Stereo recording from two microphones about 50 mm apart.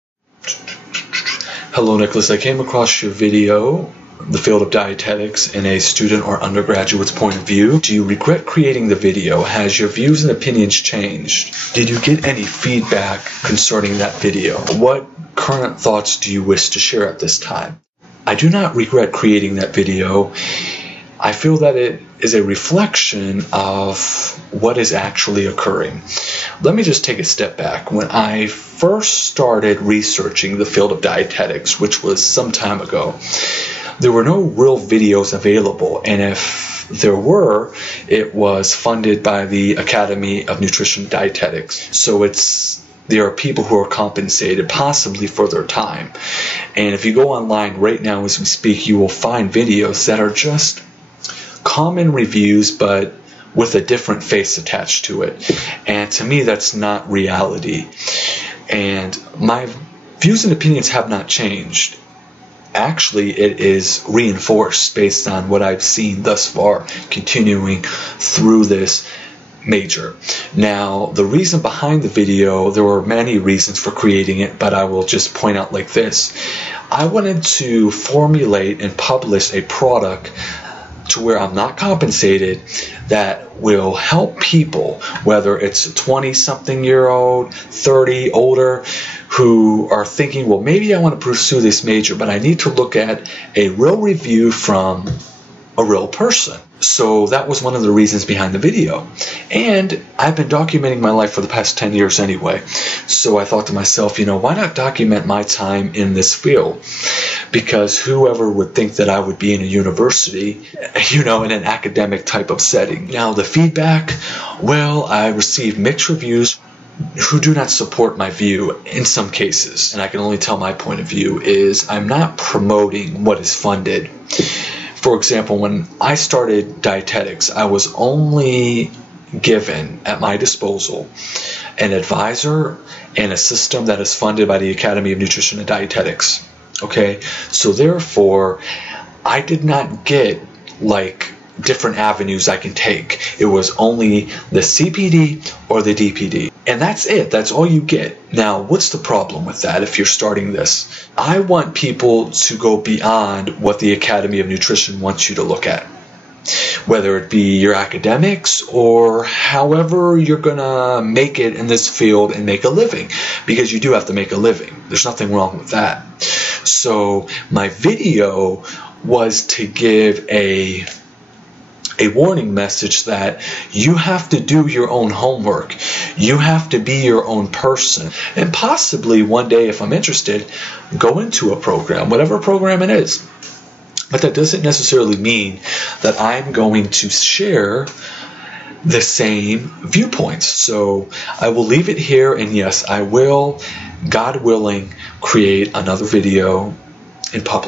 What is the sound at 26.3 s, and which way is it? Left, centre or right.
Speech, centre.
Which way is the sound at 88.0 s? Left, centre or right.
Centre.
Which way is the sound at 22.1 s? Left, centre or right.
Centre.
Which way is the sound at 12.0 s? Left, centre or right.
Right.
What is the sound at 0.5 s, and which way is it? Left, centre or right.
Speech, centre.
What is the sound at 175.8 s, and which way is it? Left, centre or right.
Speech, centre.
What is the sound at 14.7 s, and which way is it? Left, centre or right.
Speech, centre.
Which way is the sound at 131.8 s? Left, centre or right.
Centre.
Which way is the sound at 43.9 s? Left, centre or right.
Centre.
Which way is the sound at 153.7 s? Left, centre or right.
Centre.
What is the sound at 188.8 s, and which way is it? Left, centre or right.
Speech, centre.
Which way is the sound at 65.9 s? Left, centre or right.
Centre.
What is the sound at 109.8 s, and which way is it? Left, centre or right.
Speech, centre.